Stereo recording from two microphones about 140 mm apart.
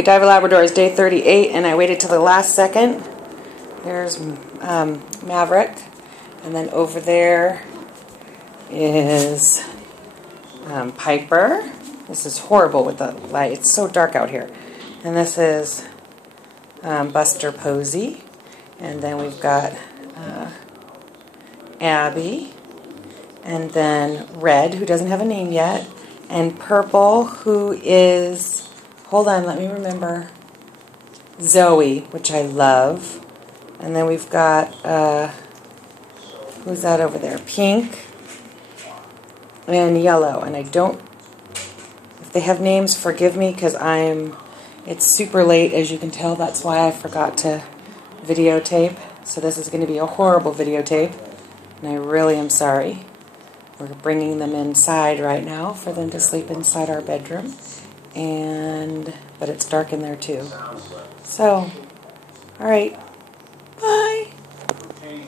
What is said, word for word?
Godiva Labrador is day thirty-eight, and I waited till the last second. There's um, Maverick, and then over there is um, Piper. This is horrible with the light. It's so dark out here. And this is um, Buster Posey, and then we've got uh, Abby, and then Red, who doesn't have a name yet, and Purple, who is, hold on, let me remember, Zoe, which I love. And then we've got, uh, who's that over there? Pink and Yellow. And I don't, if they have names, forgive me, because I'm, it's super late, as you can tell. That's why I forgot to videotape. So this is going to be a horrible videotape, and I really am sorry. We're bringing them inside right now for them to sleep inside our bedroom, and but it's dark in there too. So, all right. Bye.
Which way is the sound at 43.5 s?
10° left (ahead or behind).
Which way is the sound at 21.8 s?
10° left (ahead or behind).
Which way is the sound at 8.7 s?
15° left (ahead or behind).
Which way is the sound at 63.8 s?
10° left (ahead or behind).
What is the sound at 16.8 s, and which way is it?
A woman's voice, 10° left (ahead or behind).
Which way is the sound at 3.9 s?
10° left (ahead or behind).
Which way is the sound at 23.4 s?
5° left (ahead or behind).